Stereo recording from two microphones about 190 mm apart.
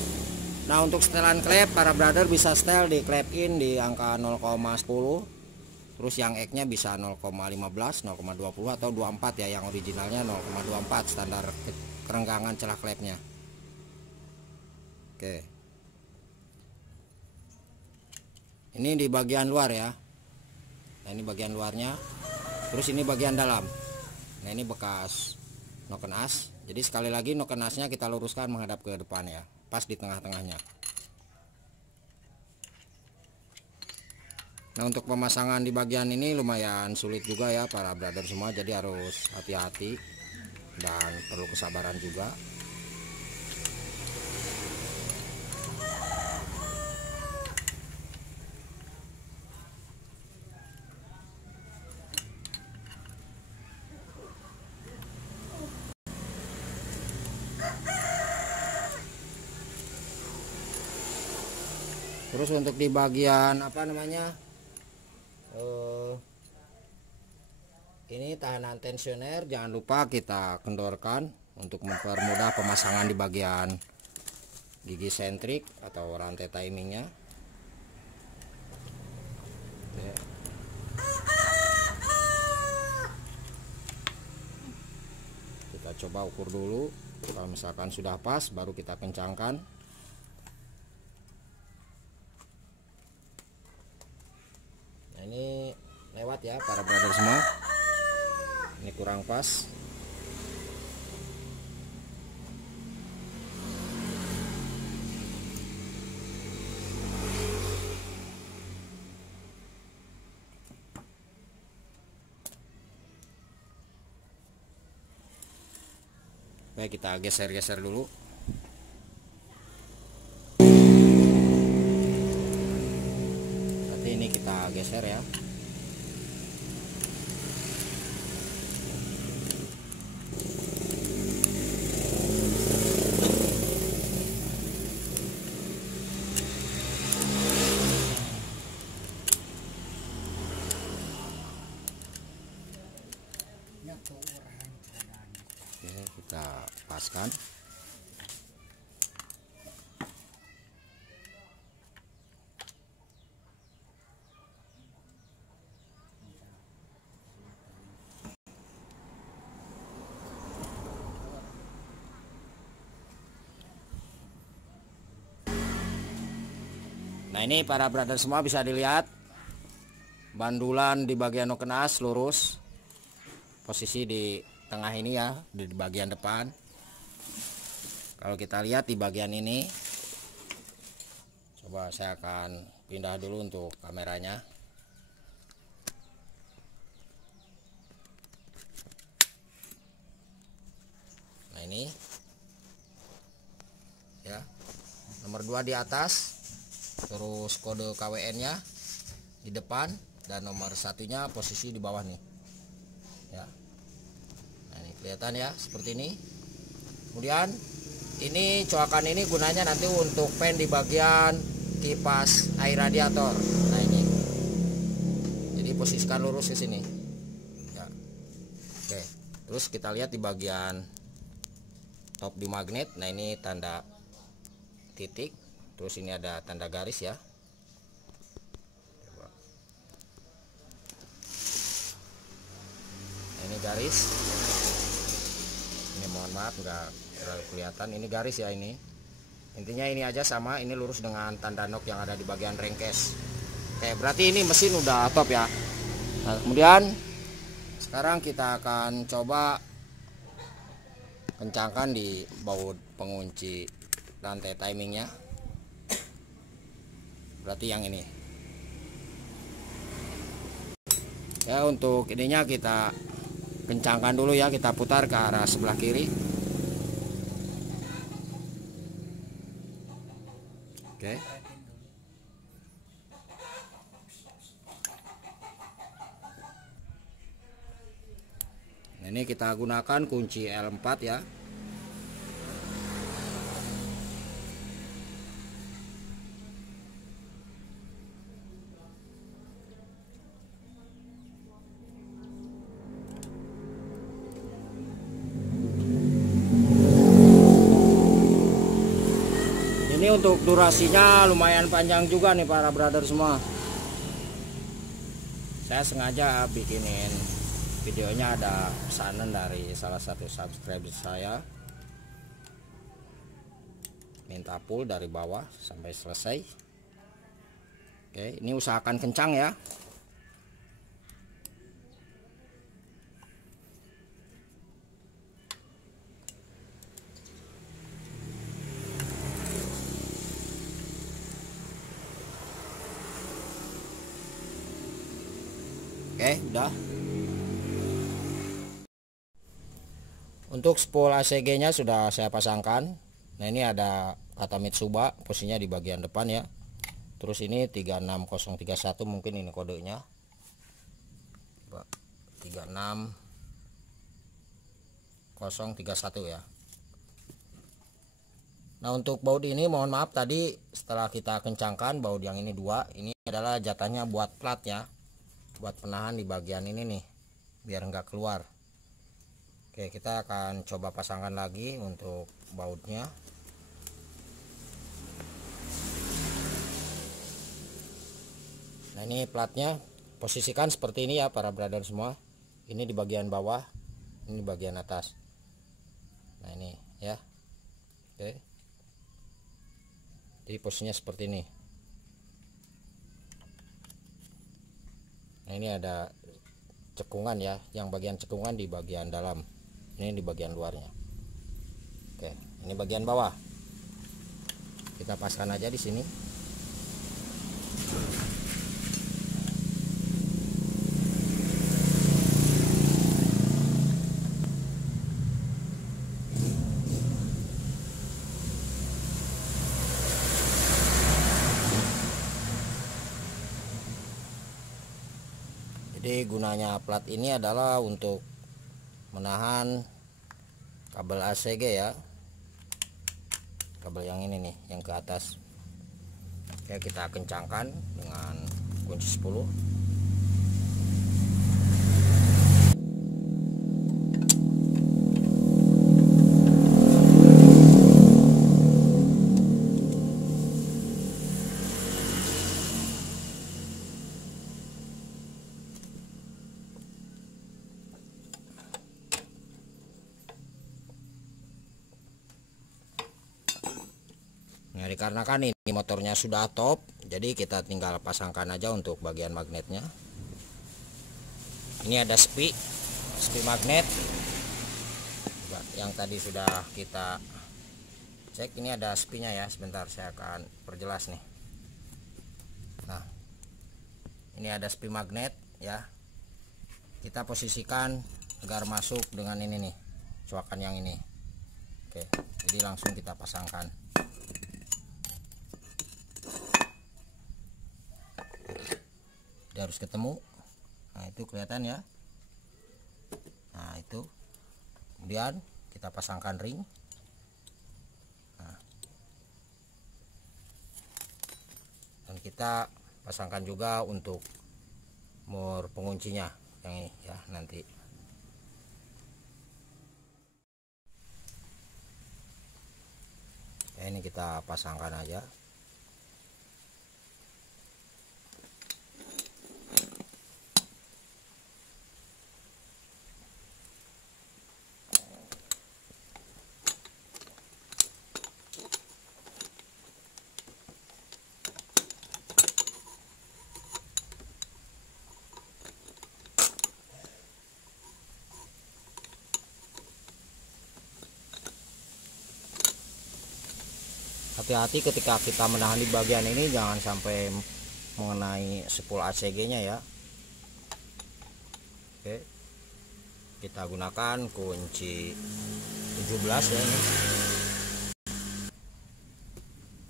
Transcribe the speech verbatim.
Nah, untuk setelan klep, para brother bisa setel di klep in di angka nol koma sepuluh. Terus yang X-nya bisa nol koma lima belas, nol koma dua puluh atau dua puluh empat ya. Yang originalnya nol koma dua puluh empat standar kerenggangan celah klepnya. Oke. Ini di bagian luar ya. Nah, ini bagian luarnya. Terus ini bagian dalam. Nah, ini bekas noken as. Jadi sekali lagi noken asnya kita luruskan menghadap ke depan ya. Pas di tengah-tengahnya. Nah, untuk pemasangan di bagian ini lumayan sulit juga ya para brother semua, jadi harus hati-hati dan perlu kesabaran juga. Terus untuk di bagian apa namanya uh, ini tahanan tensioner jangan lupa kita kendorkan untuk mempermudah pemasangan di bagian gigi sentrik atau rantai timingnya. Oke. Kita coba ukur dulu, kalau misalkan sudah pas baru kita kencangkan. Ini lewat ya para brother semua, ini kurang pas. Baik, kita geser-geser dulu. Ini kita geser ya. Oke, kita paskan. Nah, ini para brother semua bisa dilihat bandulan di bagian noken as lurus, posisi di tengah ini ya, di bagian depan. Kalau kita lihat di bagian ini, coba saya akan pindah dulu untuk kameranya. Nah, ini ya, nomor dua di atas, terus kode K W N nya di depan, dan nomor satunya posisi di bawah nih ya. Nah, ini kelihatan ya seperti ini. Kemudian ini coakan ini gunanya nanti untuk fan di bagian kipas air radiator. Nah, ini jadi posisikan lurus ke sini ya. Oke, terus kita lihat di bagian top di magnet. Nah, ini tanda titik, terus ini ada tanda garis ya. Coba. Nah, ini garis. Ini mohon maaf nggak terlalu kelihatan. Ini garis ya ini. Intinya ini aja sama. Ini lurus dengan tanda nok yang ada di bagian rengkes. Oke, berarti ini mesin udah top ya. Nah, kemudian sekarang kita akan coba kencangkan di baut pengunci rantai timingnya. Berarti yang ini ya. Untuk ininya kita kencangkan dulu ya, kita putar ke arah sebelah kiri. Oke. Nah, ini kita gunakan kunci L empat ya. Ini untuk durasinya lumayan panjang juga nih para brother semua. Saya sengaja bikinin videonya, ada pesanan dari salah satu subscriber saya, minta full dari bawah sampai selesai. Oke, ini usahakan kencang ya. Oke, udah. Untuk spool A C G nya sudah saya pasangkan. Nah, ini ada kata Mitsuba, posisinya di bagian depan ya. Terus ini tiga enam nol tiga satu, mungkin ini kodenya. tiga enam nol tiga satu ya. Nah, untuk baut ini mohon maaf tadi setelah kita kencangkan baut yang ini dua, ini adalah jatahnya buat plat ya. Buat penahan di bagian ini nih, biar nggak keluar. Oke, kita akan coba pasangkan lagi untuk bautnya. Nah, ini platnya posisikan seperti ini ya para brother semua. Ini di bagian bawah, ini di bagian atas. Nah, ini ya. Oke, jadi posisinya seperti ini. Nah, ini ada cekungan ya, yang bagian cekungan di bagian dalam, ini di bagian luarnya. Oke, ini bagian bawah. Kita paskan aja di sini. Jadi gunanya plat ini adalah untuk menahan kabel A C G ya, kabel yang ini nih, yang ke atas. Oke, kita kencangkan dengan kunci sepuluh. Nah, dikarenakan ini motornya sudah top, jadi kita tinggal pasangkan aja untuk bagian magnetnya. Ini ada spi, spi magnet yang tadi sudah kita cek. Ini ada spinya ya, sebentar saya akan perjelas nih. Nah, ini ada spi magnet ya. Kita posisikan agar masuk dengan ini nih, coakan yang ini. Oke, jadi langsung kita pasangkan. Dia harus ketemu. Nah, itu kelihatan ya. Nah, itu. Kemudian kita pasangkan ring. Nah. Dan kita pasangkan juga untuk mur penguncinya yang ini ya, nanti. Ya, ini kita pasangkan aja. Hati-hati ketika kita menahan di bagian ini, jangan sampai mengenai spool A C G nya ya. Oke, kita gunakan kunci tujuh belas ya ini.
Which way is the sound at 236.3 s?
15° right (ahead or behind).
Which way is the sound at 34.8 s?
50° right (ahead or behind).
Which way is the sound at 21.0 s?
35° right (ahead or behind).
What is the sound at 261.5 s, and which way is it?
Speech, 30° right (ahead or behind).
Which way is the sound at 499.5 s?
25° right (ahead or behind).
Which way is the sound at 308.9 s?
40° right (ahead or behind).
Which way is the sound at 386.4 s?
25° right (ahead or behind).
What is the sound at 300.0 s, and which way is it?
Speech, 35° right (ahead or behind).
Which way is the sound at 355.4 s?
5° right (ahead or behind).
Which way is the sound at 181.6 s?
35° right (ahead or behind).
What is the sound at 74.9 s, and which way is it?
Speech, 45° right (ahead or behind).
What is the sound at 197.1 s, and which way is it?
Speech, 25° right (ahead or behind).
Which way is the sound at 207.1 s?
20° right (ahead or behind).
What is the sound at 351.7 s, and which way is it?
Frog, 20° right (ahead or behind).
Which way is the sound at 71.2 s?
40° right (ahead or behind).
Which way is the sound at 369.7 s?
15° right (ahead or behind).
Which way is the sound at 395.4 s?
30° right (ahead or behind).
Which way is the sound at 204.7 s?
25° right (ahead or behind).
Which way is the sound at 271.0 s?
50° right (ahead or behind).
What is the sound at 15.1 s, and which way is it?
Speech, 50° right (ahead or behind).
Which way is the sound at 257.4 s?
30° right (ahead or behind).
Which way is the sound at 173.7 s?
10° right (ahead or behind).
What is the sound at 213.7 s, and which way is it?
Vehicle, 20° right (ahead or behind).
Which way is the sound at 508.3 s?
15° right (ahead or behind).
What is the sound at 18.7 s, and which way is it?
Speech, 45° right (ahead or behind).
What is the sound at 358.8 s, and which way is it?
A man's voice, 25° right (ahead or behind).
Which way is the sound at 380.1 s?
35° right (ahead or behind).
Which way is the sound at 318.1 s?
40° right (ahead or behind).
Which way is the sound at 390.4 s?
40° right (ahead or behind).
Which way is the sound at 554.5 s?
25° right (ahead or behind).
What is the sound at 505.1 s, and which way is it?
Speech, 15° right (ahead or behind).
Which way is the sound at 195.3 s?
20° right (ahead or behind).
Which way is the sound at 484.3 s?
10° right (ahead or behind).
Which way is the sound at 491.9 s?
15° right (ahead or behind).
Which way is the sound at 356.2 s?
10° right (ahead or behind).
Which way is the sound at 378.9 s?
25° right (ahead or behind).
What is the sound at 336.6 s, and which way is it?
Speech, 35° right (ahead or behind).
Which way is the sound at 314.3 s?
35° right (ahead or behind).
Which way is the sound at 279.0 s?
55° right (ahead or behind).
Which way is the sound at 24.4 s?
35° right (ahead or behind).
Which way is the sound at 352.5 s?
5° right (ahead or behind).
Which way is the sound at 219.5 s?
10° right (ahead or behind).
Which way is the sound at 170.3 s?
5° right (ahead or behind).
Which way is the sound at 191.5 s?
20° right (ahead or behind).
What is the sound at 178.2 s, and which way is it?
Speech, 70° right (ahead or behind).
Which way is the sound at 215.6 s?
20° right (ahead or behind).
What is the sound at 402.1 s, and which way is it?
Speech, 20° right (ahead or behind).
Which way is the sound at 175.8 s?
55° right (ahead or behind).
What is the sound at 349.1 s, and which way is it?
Speech, 15° right (ahead or behind).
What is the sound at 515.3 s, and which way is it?
Speech, 10° right (ahead or behind).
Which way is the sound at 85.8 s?
35° right (ahead or behind).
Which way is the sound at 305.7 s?
35° right (ahead or behind).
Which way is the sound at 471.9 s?
30° left (ahead or behind).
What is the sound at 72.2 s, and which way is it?
Speech, 55° right (ahead or behind).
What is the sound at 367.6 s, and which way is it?
A man's voice, 15° right (ahead or behind).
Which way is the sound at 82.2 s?
65° left (ahead or behind).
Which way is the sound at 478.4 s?
10° left (ahead or behind).